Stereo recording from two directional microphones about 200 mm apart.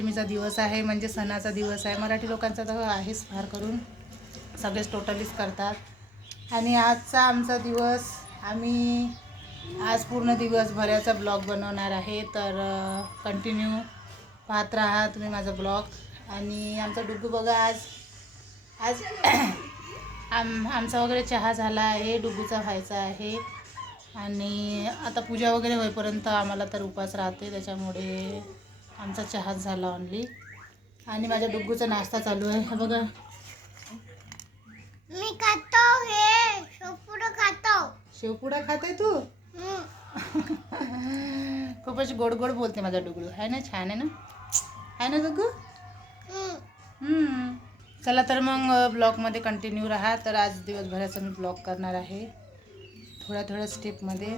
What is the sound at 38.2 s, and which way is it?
Speech, 20° right (ahead or behind).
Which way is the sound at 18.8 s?
10° right (ahead or behind).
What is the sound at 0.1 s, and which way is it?
A woman's voice, centre (ahead or behind).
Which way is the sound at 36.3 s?
5° left (ahead or behind).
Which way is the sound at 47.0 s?
5° right (ahead or behind).